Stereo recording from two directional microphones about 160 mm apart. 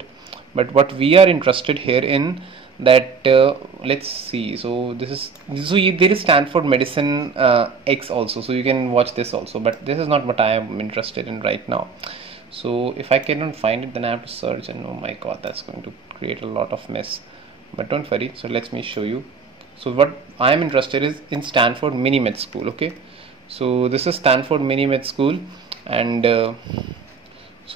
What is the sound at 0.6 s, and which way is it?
Speech, 35° right (ahead or behind).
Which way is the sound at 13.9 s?
40° right (ahead or behind).